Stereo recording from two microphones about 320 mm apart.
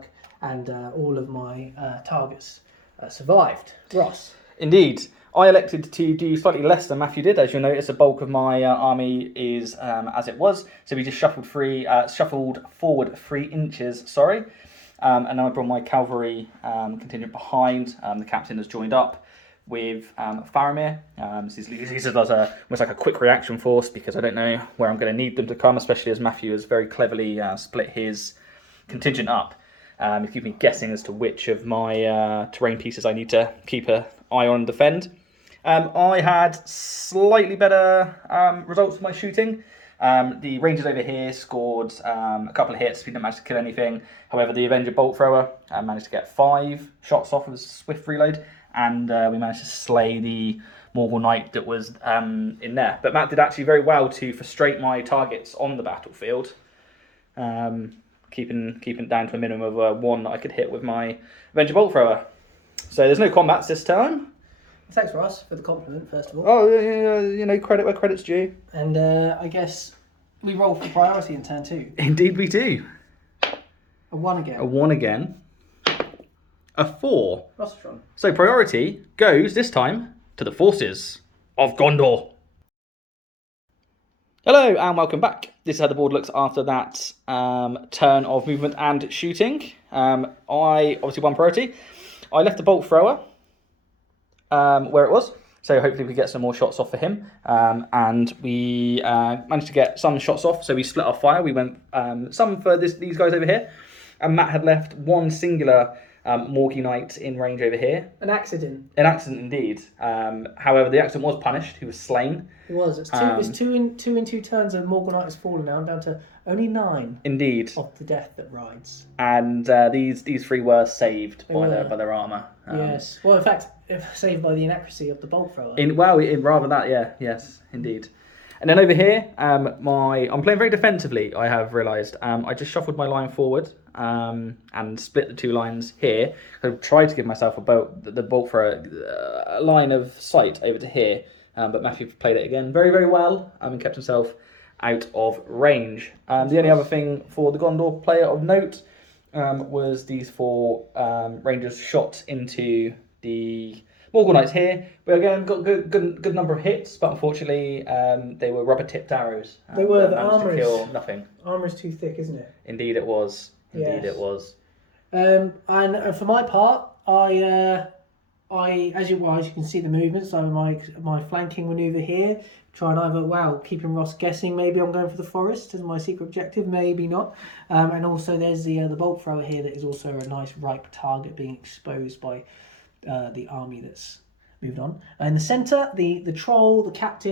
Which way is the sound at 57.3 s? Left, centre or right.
Centre.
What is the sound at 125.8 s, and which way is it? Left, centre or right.
Speech, centre.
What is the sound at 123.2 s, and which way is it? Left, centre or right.
Speech, right.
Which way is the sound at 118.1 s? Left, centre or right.
Right.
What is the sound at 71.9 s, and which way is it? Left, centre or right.
Speech, centre.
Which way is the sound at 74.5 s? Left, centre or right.
Centre.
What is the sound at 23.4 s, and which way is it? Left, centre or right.
Speech, centre.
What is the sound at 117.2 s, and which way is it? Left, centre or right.
Speech, centre.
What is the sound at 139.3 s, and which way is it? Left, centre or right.
Speech, centre.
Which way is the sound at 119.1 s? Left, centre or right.
Centre.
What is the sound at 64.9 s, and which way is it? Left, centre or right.
Speech, right.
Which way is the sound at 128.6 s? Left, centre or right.
Centre.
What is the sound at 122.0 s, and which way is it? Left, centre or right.
Speech, centre.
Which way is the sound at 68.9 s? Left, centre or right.
Centre.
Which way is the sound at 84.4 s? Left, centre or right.
Centre.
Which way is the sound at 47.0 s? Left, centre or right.
Centre.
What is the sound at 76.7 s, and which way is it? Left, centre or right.
Speech, centre.